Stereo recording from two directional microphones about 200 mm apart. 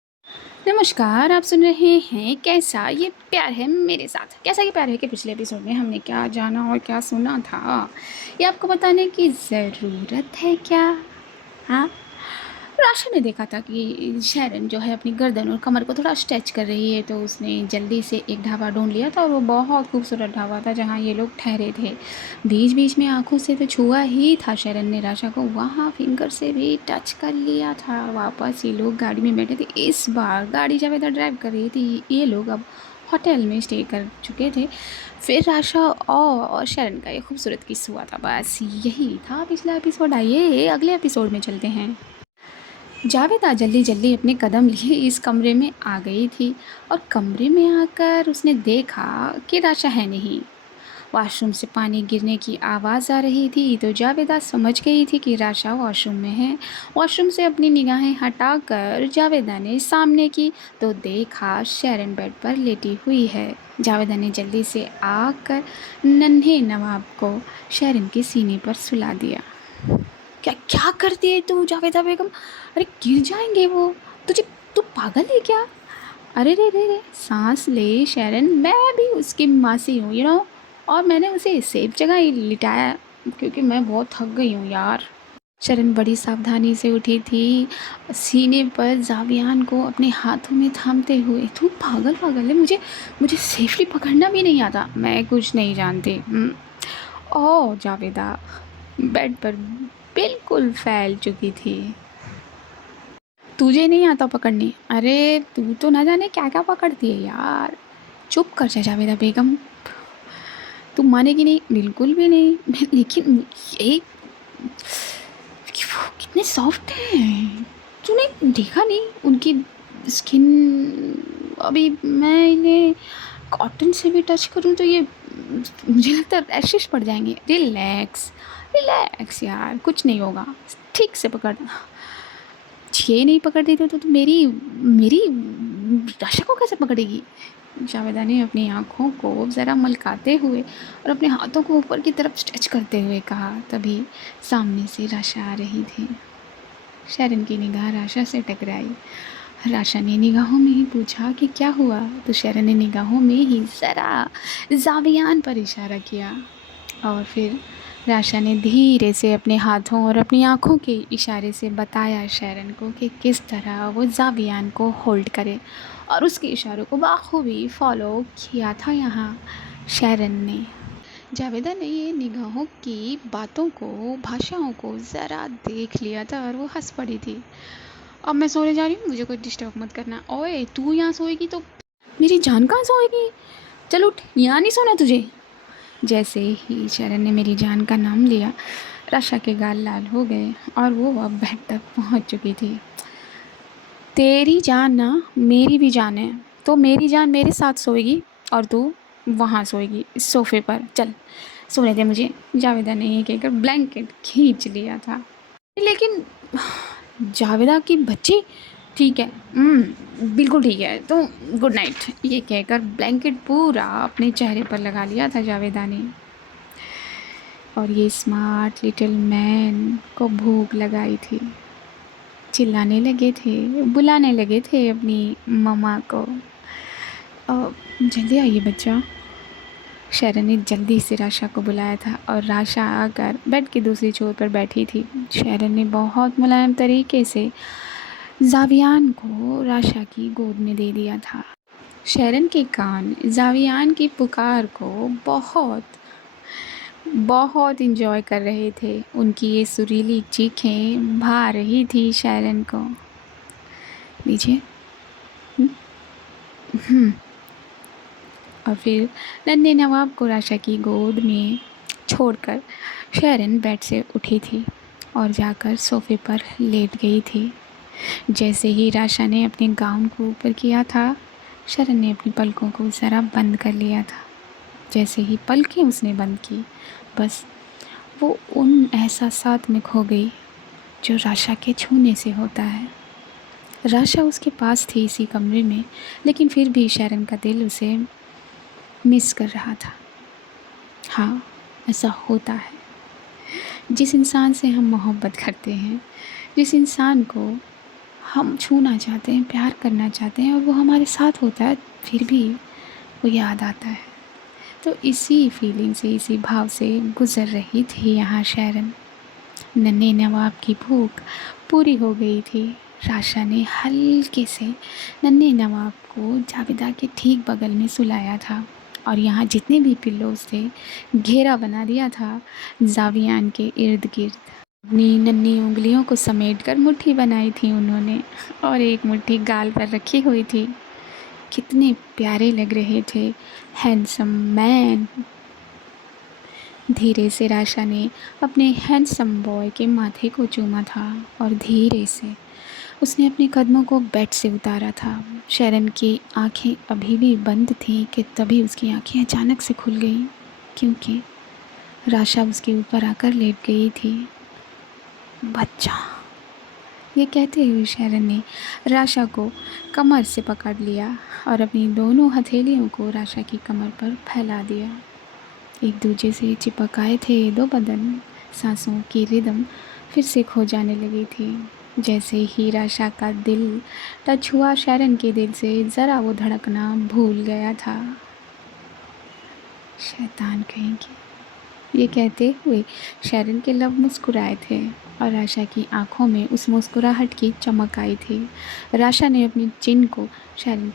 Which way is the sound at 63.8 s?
45° left (ahead or behind).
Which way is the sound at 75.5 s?
55° left (ahead or behind).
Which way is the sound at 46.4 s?
50° left (ahead or behind).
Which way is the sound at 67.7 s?
40° left (ahead or behind).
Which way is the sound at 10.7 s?
50° left (ahead or behind).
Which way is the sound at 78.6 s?
45° left (ahead or behind).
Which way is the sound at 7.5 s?
55° left (ahead or behind).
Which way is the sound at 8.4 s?
45° left (ahead or behind).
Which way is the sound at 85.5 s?
50° left (ahead or behind).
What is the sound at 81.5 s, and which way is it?
Speech, 50° left (ahead or behind).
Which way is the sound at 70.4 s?
55° left (ahead or behind).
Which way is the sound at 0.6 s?
55° left (ahead or behind).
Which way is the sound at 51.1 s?
50° left (ahead or behind).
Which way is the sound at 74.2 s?
45° left (ahead or behind).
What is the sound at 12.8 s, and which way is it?
Speech, 50° left (ahead or behind).